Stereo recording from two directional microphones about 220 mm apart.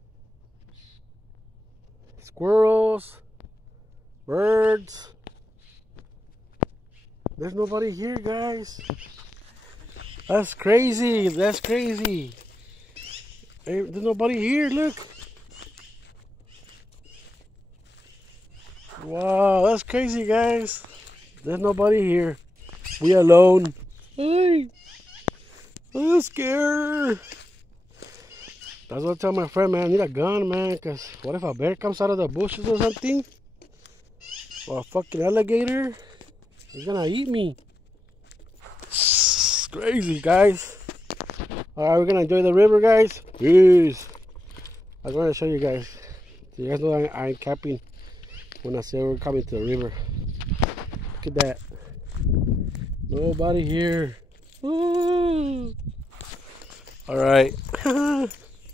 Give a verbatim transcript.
Squirrels, birds. There's nobody here, guys. That's crazy. That's crazy. There's nobody here. Look. Wow, that's crazy, guys. There's nobody here. We alone. Hey, I'm scared. That's what I tell my friend, man. I need a gun, man. Cause what if a bear comes out of the bushes or something? Or a fucking alligator? He's gonna eat me. It's crazy, guys. Alright, we're gonna enjoy the river, guys. Peace. I'm gonna show you guys. So you guys know I, I'm camping when I say we're coming to the river. Look at that. Nobody here. Alright.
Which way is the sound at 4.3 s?
10° right (ahead or behind).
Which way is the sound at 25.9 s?
10° right (ahead or behind).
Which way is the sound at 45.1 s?
15° right (ahead or behind).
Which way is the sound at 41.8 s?
15° right (ahead or behind).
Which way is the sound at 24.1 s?
30° right (ahead or behind).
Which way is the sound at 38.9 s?
5° right (ahead or behind).